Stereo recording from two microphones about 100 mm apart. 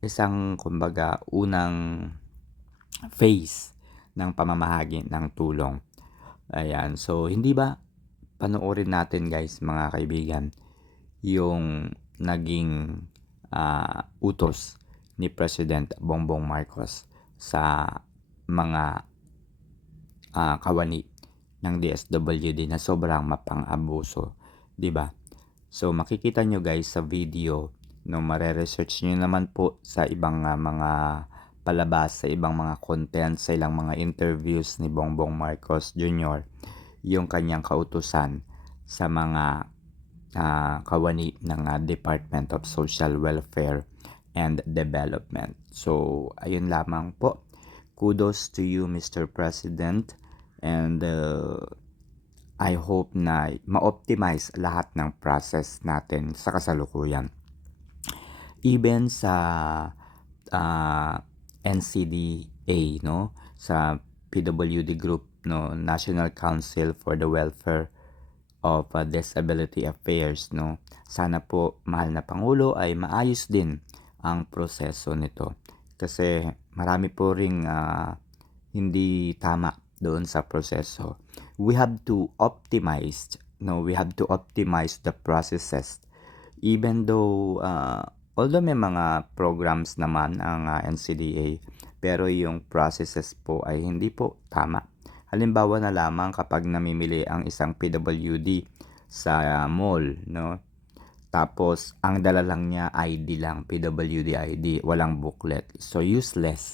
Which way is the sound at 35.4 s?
45° left (ahead or behind).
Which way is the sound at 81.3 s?
40° left (ahead or behind).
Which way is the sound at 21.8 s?
60° left (ahead or behind).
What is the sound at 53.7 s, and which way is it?
Speech, 30° left (ahead or behind).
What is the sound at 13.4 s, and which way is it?
Speech, 60° left (ahead or behind).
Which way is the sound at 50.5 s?
45° left (ahead or behind).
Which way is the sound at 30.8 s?
60° left (ahead or behind).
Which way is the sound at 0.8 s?
50° left (ahead or behind).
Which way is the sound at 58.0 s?
80° left.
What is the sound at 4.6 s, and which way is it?
Speech, 75° left (ahead or behind).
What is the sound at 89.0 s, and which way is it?
Speech, 35° left (ahead or behind).